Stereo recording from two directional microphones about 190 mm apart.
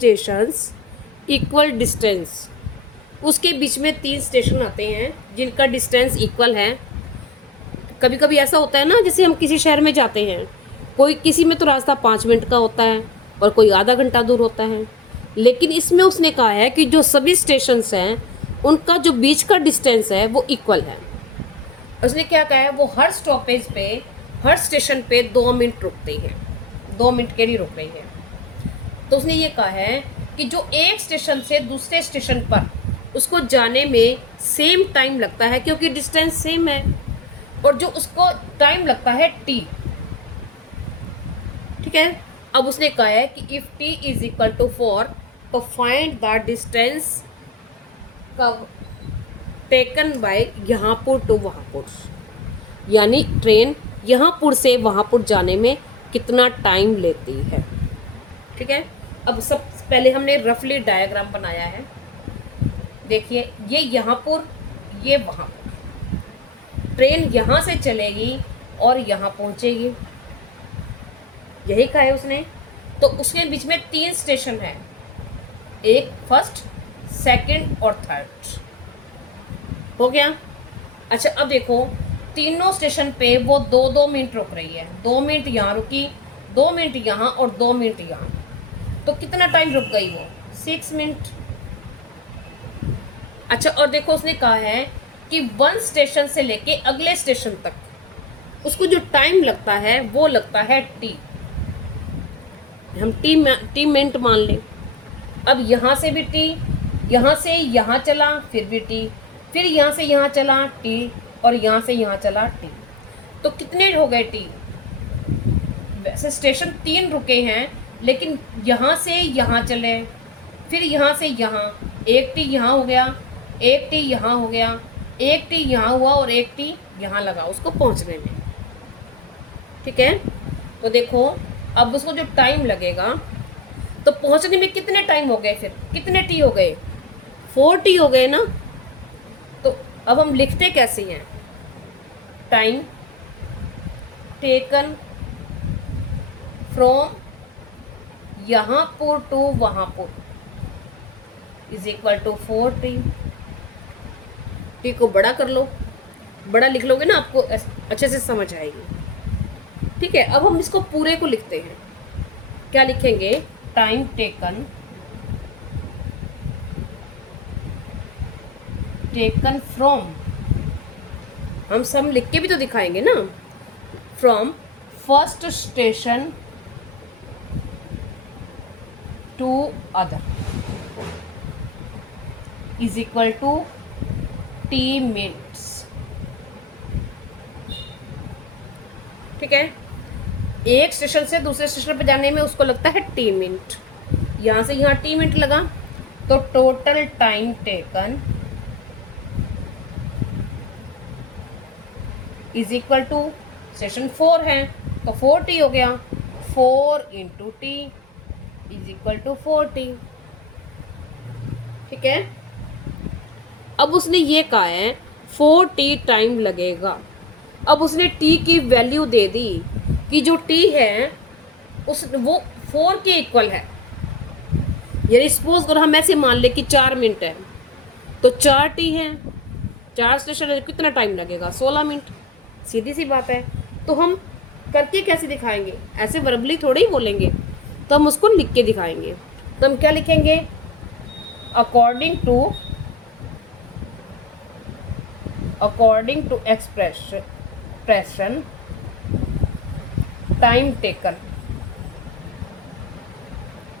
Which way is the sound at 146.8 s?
60° left (ahead or behind).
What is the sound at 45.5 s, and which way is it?
A woman's voice, 40° left (ahead or behind).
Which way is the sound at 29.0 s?
65° left (ahead or behind).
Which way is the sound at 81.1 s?
60° left (ahead or behind).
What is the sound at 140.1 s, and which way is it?
A woman's voice, 60° left (ahead or behind).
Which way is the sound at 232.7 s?
45° left (ahead or behind).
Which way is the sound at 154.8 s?
45° left (ahead or behind).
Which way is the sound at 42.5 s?
65° left (ahead or behind).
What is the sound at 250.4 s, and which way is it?
A woman's voice, 50° left (ahead or behind).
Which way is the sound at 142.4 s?
60° left (ahead or behind).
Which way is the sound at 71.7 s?
50° left (ahead or behind).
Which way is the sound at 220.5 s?
60° left (ahead or behind).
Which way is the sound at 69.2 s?
60° left (ahead or behind).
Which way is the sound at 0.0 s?
45° left (ahead or behind).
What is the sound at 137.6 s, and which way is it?
A woman's voice, 35° left (ahead or behind).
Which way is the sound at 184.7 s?
35° left (ahead or behind).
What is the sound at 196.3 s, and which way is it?
A woman's voice, 45° left (ahead or behind).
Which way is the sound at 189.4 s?
65° left (ahead or behind).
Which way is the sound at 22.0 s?
65° left (ahead or behind).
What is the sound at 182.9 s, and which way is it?
A woman's voice, 35° left (ahead or behind).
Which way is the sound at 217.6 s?
15° left (ahead or behind).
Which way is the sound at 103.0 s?
40° left (ahead or behind).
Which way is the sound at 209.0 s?
45° left (ahead or behind).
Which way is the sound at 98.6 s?
45° left (ahead or behind).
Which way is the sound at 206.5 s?
40° left (ahead or behind).